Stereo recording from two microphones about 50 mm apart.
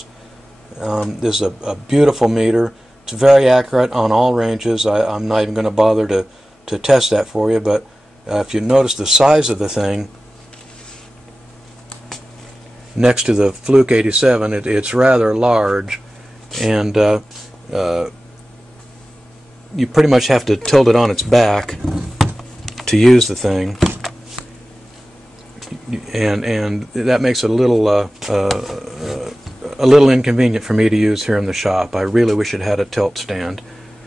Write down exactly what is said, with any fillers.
Um, this is a, a beautiful meter. It's very accurate on all ranges. I, I'm not even going to bother to, to test that for you, but uh, if you notice the size of the thing next to the Fluke eighty-seven, it, it's rather large, and uh, uh, you pretty much have to tilt it on its back to use the thing, and and that makes it a little uh, uh, a little inconvenient for me to use here in the shop. I really wish it had a tilt stand.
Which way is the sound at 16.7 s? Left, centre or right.
Centre.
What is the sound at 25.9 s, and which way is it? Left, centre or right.
Speech, centre.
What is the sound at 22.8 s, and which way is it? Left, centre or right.
Speech, centre.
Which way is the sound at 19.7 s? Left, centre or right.
Centre.